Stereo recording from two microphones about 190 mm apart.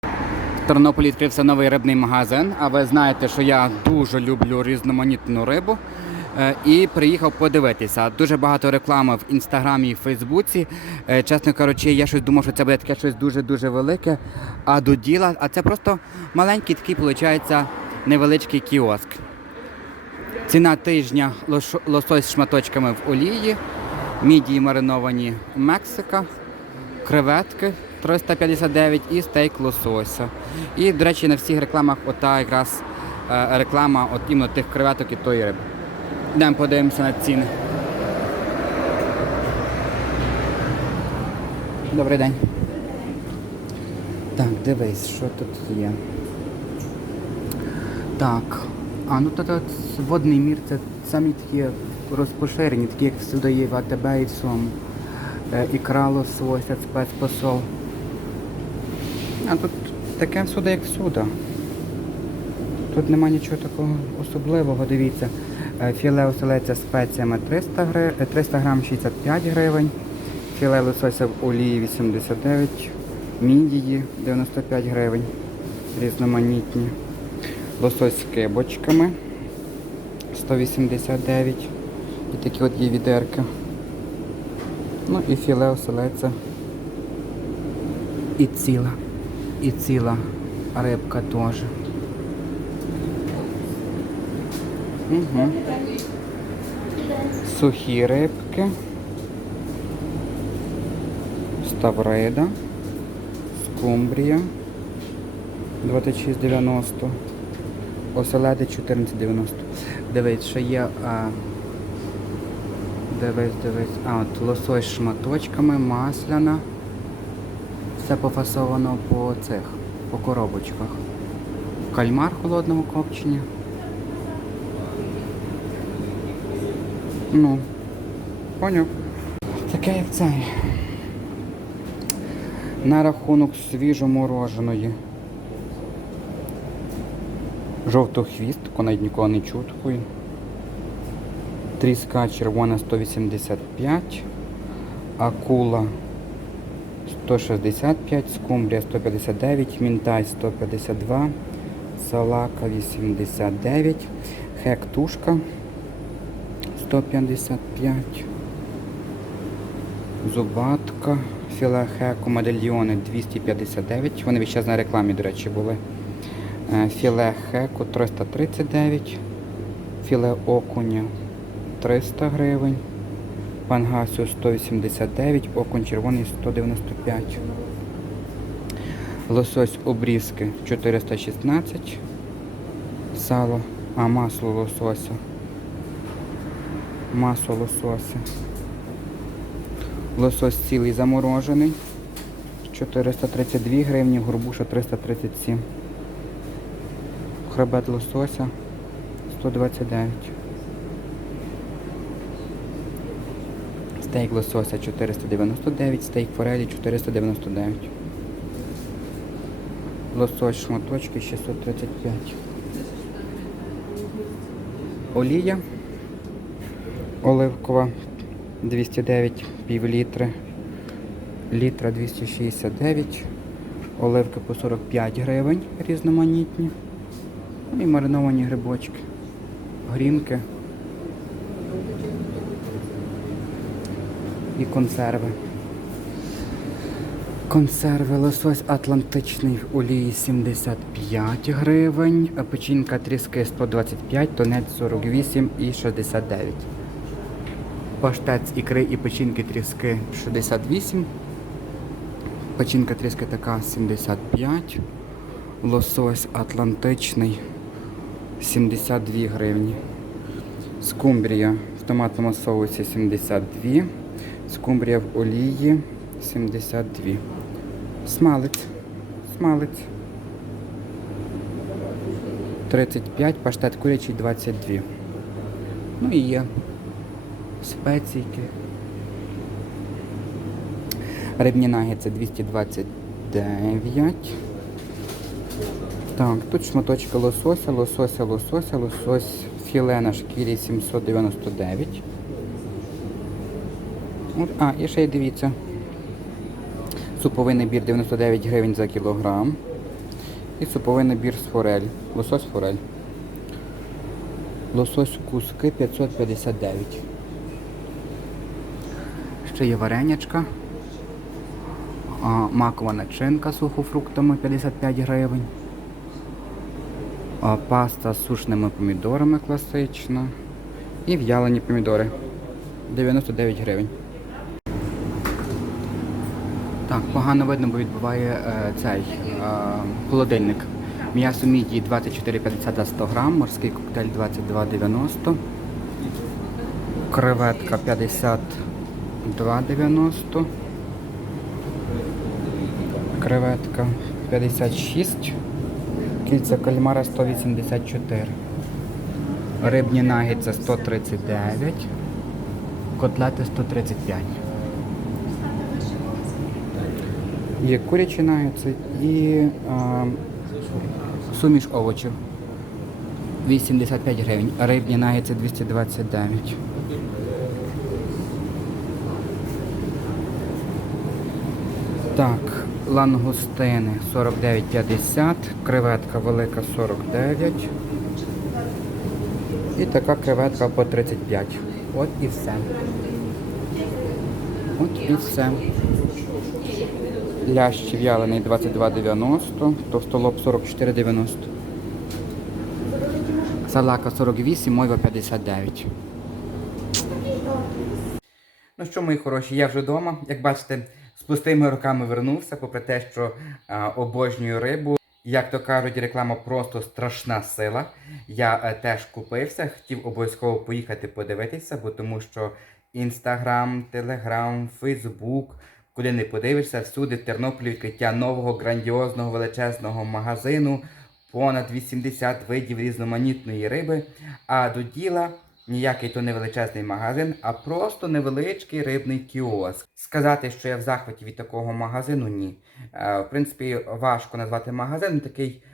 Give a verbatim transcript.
В Тернополі відкрився новий рибний магазин, а ви знаєте, що я дуже люблю різноманітну рибу. І приїхав подивитися. Дуже багато реклами в Інстаграмі і Фейсбуці. Чесно кажучи, я щось думав, що це буде таке щось дуже-дуже велике, а до діла. А це просто маленький такий, виходить, невеличкий кіоск. Ціна тижня – лосось з шматочками в олії, мідії мариновані Мексика, креветки триста п'ятдесят дев'ять і стейк лосося. І, до речі, на всіх рекламах ота якраз реклама от іменно тих креветок і тої риби. Йдемо подивимося на ціни. Добрий день. Так, дивись, що тут є. Так, а ну тут от водний мір, це самі такі розпоширені, такі як всюди є в АТБ і всьому. Е, ікра лосося, спецпосол. А тут таке всюди, як всюди. Тут нема нічого такого особливого, дивіться. Філе оселедця з спеціями триста грам шістдесят п'ять гривень, філе лосося в олії вісімдесят дев'ять, мідії дев'яносто п'ять гривень, різноманітні. Лосось з кибочками сто вісімдесят дев'ять, і такі от є відерки. Ну і філе оселедця і ціла, і ціла рибка теж. Угу. Сухі рибки, ставрида, скумбрія двадцять шість дев'яносто, оселедець чотирнадцять дев'яносто. Дивись, що є, а, дивись, дивись, а от лосось з шматочками, масляна, все пофасовано по цих, по коробочках. Кальмар холодного копчення. Ну, поняв. Таке як цей. На рахунок свіжомороженої. Жовтохвістку, навіть ніколи не чув такої. Тріска червона сто вісімдесят п'ять. Акула сто шістдесят п'ять. Скумбрія сто п'ятдесят дев'ять. Мінтай сто п'ятдесят два. Салака вісімдесят дев'ять. Хек-тушка сто п'ятдесят п'ять, зубатка, філе хеку, медальйони двісті п'ятдесят дев'ять, вони весь час на рекламі, до речі, були. Філе хеку триста тридцять дев'ять, філе окуня триста гривень, пангасу сто вісімдесят дев'ять, окунь червоний сто дев'яносто п'ять, лосось обрізки чотириста шістнадцять, сало, а масло лосося. Масло лосося. Лосось цілий заморожений. чотириста тридцять дві гривні, горбуша триста тридцять сім. Хребет лосося сто двадцять дев'ять. Стейк лосося чотириста дев'яносто дев'ять, стейк форелі чотириста дев'яносто дев'ять. Лосось шматочки шістсот тридцять п'ять. Олія оливкова двісті дев'ять, пів літри, літра двісті шістдесят дев'ять, оливки по сорок п'ять гривень різноманітні, І мариновані грибочки, грінки і консерви. Консерви лосось атлантичний в олії сімдесят п'ять гривень, а печінка тріски сто двадцять п'ять, тунець сорок вісім і шістдесят дев'ять. Паштет з ікри і печінки тріски шістдесят вісім. Печінка тріски така сімдесят п'ять. Лосось атлантичний сімдесят дві гривні. Скумбрія в томатному соусі сімдесят два. Скумбрія в олії сімдесят два. Смалець. Смалець. тридцять п'ять, паштет курячий двадцять два. Ну і є спеційки. Рибні нагетси двісті двадцять дев'ять. Так, тут шматочки лосося, лосося, лосося, лосось філе на шкірі сімсот дев'яносто дев'ять. А, і ще й дивіться. Суповий набір дев'яносто дев'ять гривень за кілограм. І суповий набір з форель. Лосось форель. Лосось куски п'ятсот п'ятдесят дев'ять. Ще є варенячка. Макова начинка з сухофруктами п'ятдесят п'ять гривень. Паста з сушеними помідорами класична. І в'ялені помідори. дев'яносто дев'ять гривень. Так, погано видно, бо відбуває е, цей е, холодильник. М'ясо мідії двадцять чотири п'ятдесят за сто грам, морський коктейль двадцять два дев'яносто. Креветка п'ятдесят два дев'яносто. Креветка п'ятдесят шість. Кільця кальмара сто вісімдесят чотири. Рибні нагетси сто тридцять дев'ять. Котлети сто тридцять п'ять. Є курячі нагетси і а, суміш овочів вісімдесят п'ять гривень. Рибні нагетси двісті двадцять дев'ять. Так, лангустини сорок дев'ять п'ятдесят, креветка велика сорок дев'ять. І така креветка по тридцять п'ять. От і все. От і все. Лящ в'ялений двадцять два дев'яносто, товстолоб сорок чотири дев'яносто. Салака сорок вісім, мойва п'ятдесят дев'ять. Ну що, мої хороші, я вже вдома. Як бачите, з пустими руками вернувся, попри те, що а, обожнюю рибу. Як то кажуть, реклама просто страшна сила. Я а, теж купився, хотів обов'язково поїхати подивитися, бо тому що Інстаграм, Телеграм, Фейсбук, куди не подивишся, всюди в Тернополі відкриття нового грандіозного величезного магазину, понад вісімдесят видів різноманітної риби. А до діла ніякий то не величезний магазин, а просто невеличкий рибний кіоск. Сказати, що я в захваті від такого магазину, ні. В принципі, важко назвати магазин, такий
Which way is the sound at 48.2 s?
Centre (ahead or behind).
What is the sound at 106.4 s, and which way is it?
Speech, 20° right (ahead or behind).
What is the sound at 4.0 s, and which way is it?
Speech, 50° right (ahead or behind).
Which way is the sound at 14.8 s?
45° right (ahead or behind).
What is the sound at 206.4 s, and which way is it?
Speech, centre (ahead or behind).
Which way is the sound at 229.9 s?
5° left (ahead or behind).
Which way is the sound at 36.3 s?
35° right (ahead or behind).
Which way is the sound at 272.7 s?
20° right (ahead or behind).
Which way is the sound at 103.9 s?
20° right (ahead or behind).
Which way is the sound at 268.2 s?
20° right (ahead or behind).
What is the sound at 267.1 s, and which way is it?
Speech, 35° right (ahead or behind).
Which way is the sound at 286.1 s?
10° right (ahead or behind).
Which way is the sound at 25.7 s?
30° right (ahead or behind).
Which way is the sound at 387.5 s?
10° right (ahead or behind).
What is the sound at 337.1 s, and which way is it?
Speech, 15° right (ahead or behind).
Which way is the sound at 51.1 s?
15° left (ahead or behind).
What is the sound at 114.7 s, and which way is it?
Speech, centre (ahead or behind).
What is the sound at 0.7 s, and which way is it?
Speech, 25° right (ahead or behind).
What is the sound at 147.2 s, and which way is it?
Speech, 5° right (ahead or behind).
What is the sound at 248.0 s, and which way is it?
Speech, 10° right (ahead or behind).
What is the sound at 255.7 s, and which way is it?
Speech, 45° right (ahead or behind).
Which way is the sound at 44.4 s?
25° right (ahead or behind).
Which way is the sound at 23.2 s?
45° right (ahead or behind).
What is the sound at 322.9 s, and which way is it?
Speech, 20° right (ahead or behind).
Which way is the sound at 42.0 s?
15° right (ahead or behind).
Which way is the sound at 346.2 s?
15° right (ahead or behind).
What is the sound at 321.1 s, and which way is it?
A man's voice, 5° left (ahead or behind).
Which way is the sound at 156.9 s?
15° right (ahead or behind).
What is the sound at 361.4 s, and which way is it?
Speech, 20° right (ahead or behind).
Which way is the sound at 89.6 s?
Centre (ahead or behind).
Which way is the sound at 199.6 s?
10° left (ahead or behind).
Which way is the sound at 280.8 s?
15° right (ahead or behind).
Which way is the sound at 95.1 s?
10° left (ahead or behind).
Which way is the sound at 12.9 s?
25° right (ahead or behind).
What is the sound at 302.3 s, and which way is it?
Speech, 30° right (ahead or behind).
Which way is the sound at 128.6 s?
10° right (ahead or behind).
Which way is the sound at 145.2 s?
Centre (ahead or behind).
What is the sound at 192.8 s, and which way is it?
Speech, centre (ahead or behind).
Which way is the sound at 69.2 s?
10° left (ahead or behind).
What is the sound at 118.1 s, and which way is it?
Speech, 10° right (ahead or behind).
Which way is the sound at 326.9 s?
Centre (ahead or behind).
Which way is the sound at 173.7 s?
5° right (ahead or behind).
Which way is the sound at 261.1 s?
15° right (ahead or behind).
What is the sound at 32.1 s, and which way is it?
Speech, 40° right (ahead or behind).